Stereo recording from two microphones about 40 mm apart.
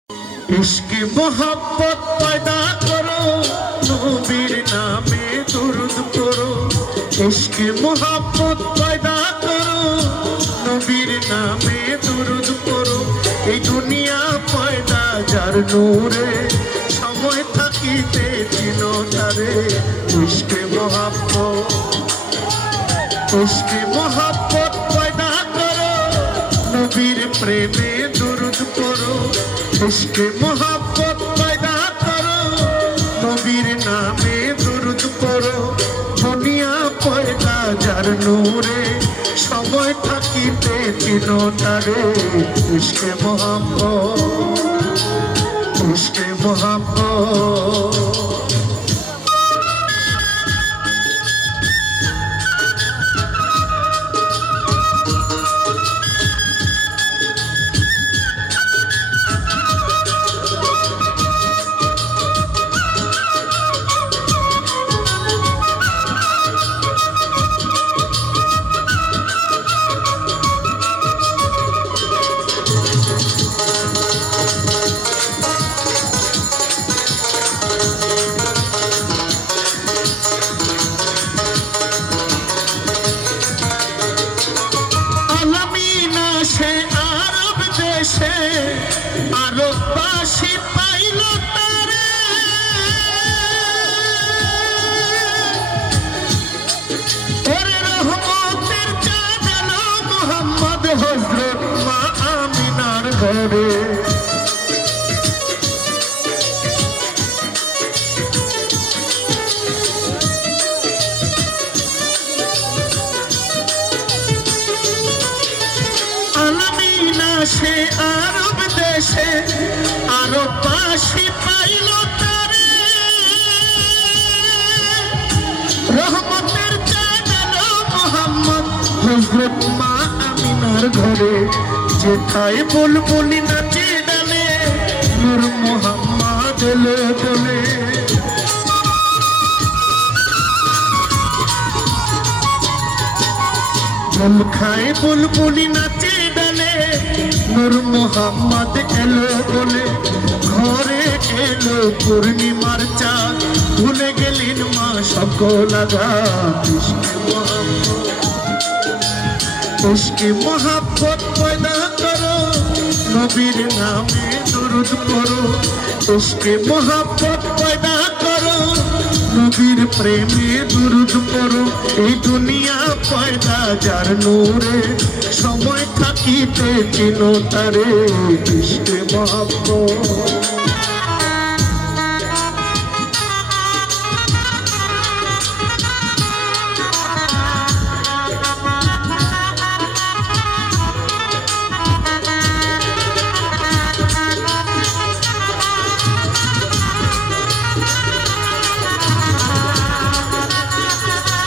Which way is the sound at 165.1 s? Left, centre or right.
Left.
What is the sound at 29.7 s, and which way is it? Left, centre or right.
Music, left.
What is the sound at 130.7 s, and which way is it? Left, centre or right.
Music, left.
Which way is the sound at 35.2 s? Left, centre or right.
Left.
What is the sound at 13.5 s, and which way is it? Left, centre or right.
Music, left.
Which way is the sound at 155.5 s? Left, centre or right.
Left.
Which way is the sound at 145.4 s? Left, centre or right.
Left.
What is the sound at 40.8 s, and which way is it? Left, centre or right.
Music, left.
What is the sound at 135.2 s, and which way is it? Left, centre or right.
Music, left.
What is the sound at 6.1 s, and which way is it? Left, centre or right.
Music, left.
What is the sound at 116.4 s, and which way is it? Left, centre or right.
Music, left.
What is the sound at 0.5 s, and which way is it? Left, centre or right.
A man's voice, left.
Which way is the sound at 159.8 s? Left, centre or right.
Centre.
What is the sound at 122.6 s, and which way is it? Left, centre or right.
Music, left.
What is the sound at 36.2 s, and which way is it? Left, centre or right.
Music, left.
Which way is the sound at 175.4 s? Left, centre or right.
Left.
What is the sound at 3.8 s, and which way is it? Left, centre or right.
Music, left.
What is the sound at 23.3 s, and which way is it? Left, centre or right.
Music, left.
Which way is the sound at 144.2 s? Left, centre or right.
Left.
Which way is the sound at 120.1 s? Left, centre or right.
Left.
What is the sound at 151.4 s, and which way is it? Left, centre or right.
Music, left.